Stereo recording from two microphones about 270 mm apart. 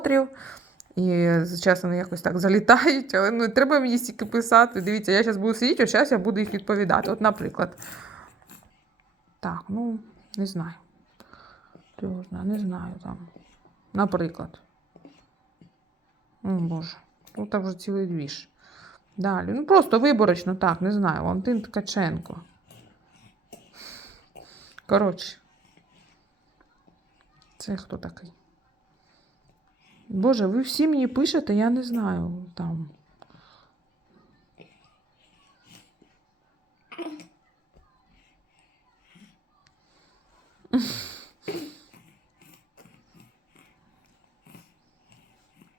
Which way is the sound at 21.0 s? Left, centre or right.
Centre.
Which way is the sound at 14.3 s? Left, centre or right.
Centre.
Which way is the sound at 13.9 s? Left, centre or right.
Centre.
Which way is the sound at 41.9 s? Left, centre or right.
Left.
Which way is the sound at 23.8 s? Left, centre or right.
Centre.